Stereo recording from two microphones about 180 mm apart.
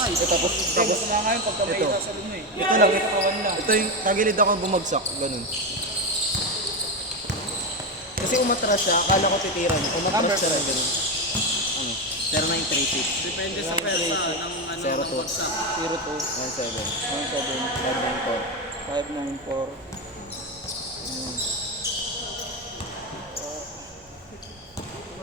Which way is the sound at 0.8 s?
50° right (ahead or behind).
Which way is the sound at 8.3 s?
50° left (ahead or behind).